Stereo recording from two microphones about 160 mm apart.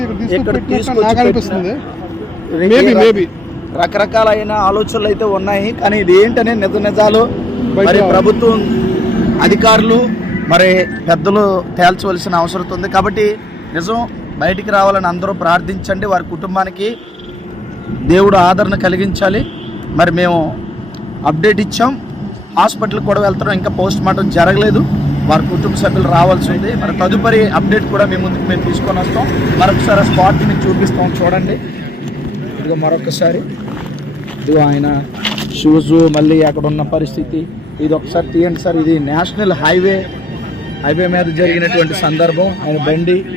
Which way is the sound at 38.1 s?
30° left (ahead or behind).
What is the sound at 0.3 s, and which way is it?
Speech, 30° left (ahead or behind).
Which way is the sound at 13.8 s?
15° right (ahead or behind).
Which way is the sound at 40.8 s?
45° left (ahead or behind).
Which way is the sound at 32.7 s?
90° left.